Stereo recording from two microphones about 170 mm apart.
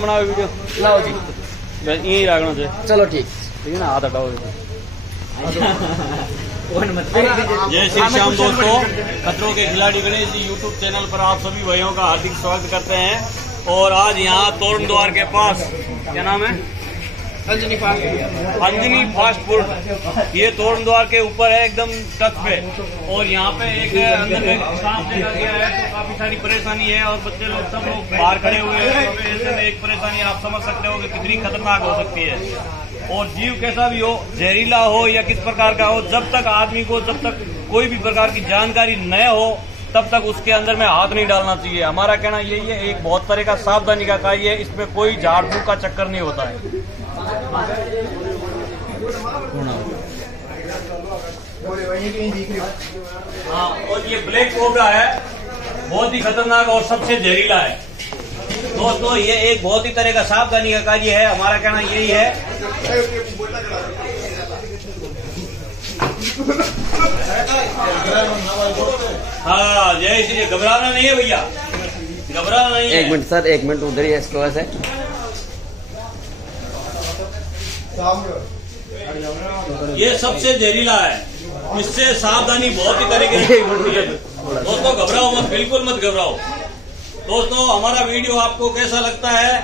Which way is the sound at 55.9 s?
Centre (ahead or behind).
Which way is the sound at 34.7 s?
20° right (ahead or behind).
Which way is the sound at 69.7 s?
Centre (ahead or behind).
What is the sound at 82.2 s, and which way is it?
A man's voice, 20° right (ahead or behind).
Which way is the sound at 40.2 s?
15° left (ahead or behind).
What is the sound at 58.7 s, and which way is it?
A man's voice, centre (ahead or behind).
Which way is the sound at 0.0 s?
Centre (ahead or behind).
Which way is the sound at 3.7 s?
20° left (ahead or behind).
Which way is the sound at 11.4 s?
20° right (ahead or behind).